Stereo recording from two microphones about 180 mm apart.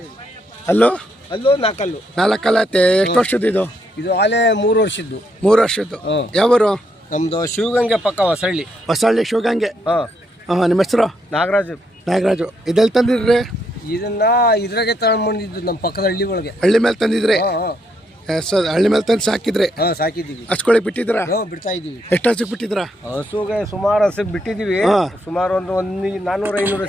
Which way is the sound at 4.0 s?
70° left (ahead or behind).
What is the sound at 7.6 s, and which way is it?
Speech, 5° right (ahead or behind).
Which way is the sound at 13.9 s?
60° left (ahead or behind).